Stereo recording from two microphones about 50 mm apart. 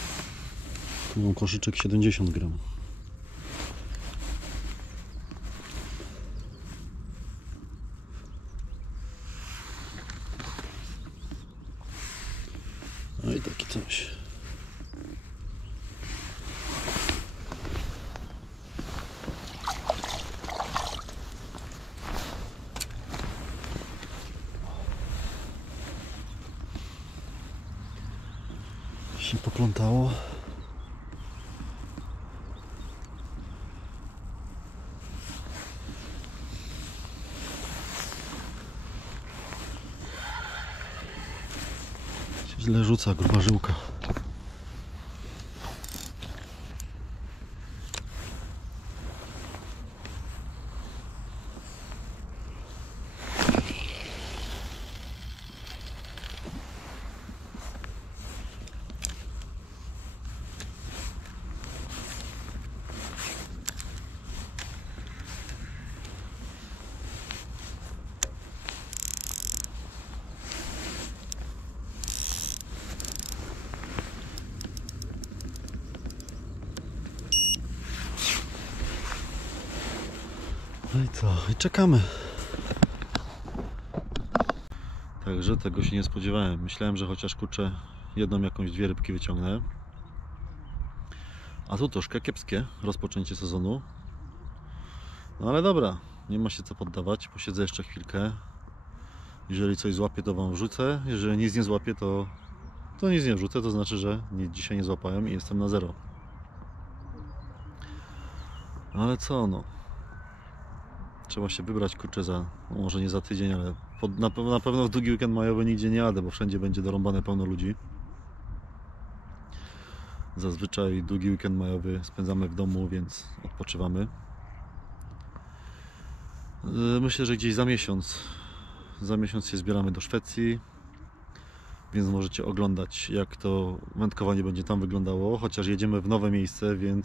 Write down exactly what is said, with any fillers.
Tu mam koszyczek siedemdziesiąt gram. No i taki coś. Się poplątało. Źle rzuca, gruba żyłka. No i co? I czekamy. Także tego się nie spodziewałem. Myślałem, że chociaż kurczę jedną jakąś dwie rybki wyciągnę. A tu troszkę kiepskie rozpoczęcie sezonu. No ale dobra, nie ma się co poddawać. Posiedzę jeszcze chwilkę. Jeżeli coś złapię, to wam wrzucę. Jeżeli nic nie złapię, to, to nic nie wrzucę. To znaczy, że nic dzisiaj nie złapałem i jestem na zero. Ale co no? Trzeba się wybrać, kurczę, za, no może nie za tydzień, ale pod, na, na pewno w długi weekend majowy nigdzie nie jadę, bo wszędzie będzie dorąbane pełno ludzi. Zazwyczaj długi weekend majowy spędzamy w domu, więc odpoczywamy. Myślę, że gdzieś za miesiąc, za miesiąc się zbieramy do Szwecji, więc możecie oglądać, jak to wędkowanie będzie tam wyglądało, chociaż jedziemy w nowe miejsce, więc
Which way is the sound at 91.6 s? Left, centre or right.
Right.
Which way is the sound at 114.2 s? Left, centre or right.
Right.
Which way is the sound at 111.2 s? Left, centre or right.
Right.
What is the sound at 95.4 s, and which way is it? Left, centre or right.
Speech, right.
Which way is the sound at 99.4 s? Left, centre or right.
Right.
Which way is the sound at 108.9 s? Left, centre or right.
Right.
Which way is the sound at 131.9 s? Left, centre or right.
Right.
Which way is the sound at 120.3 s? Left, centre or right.
Right.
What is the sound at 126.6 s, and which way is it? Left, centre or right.
Speech, right.